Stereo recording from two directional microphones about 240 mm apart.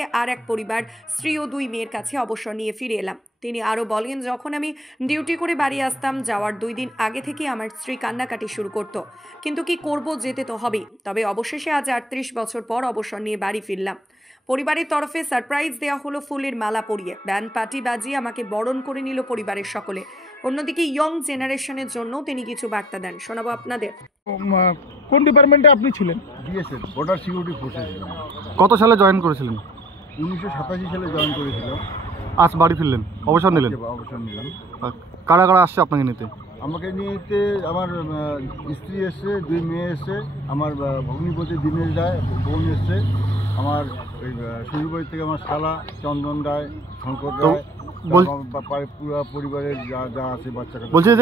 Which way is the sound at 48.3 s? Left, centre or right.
Centre.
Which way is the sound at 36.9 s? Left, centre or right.
Left.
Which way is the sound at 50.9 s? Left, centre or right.
Centre.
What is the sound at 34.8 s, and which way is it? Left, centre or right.
A man's voice, centre.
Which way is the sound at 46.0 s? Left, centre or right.
Centre.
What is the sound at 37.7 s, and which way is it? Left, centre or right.
Speech, centre.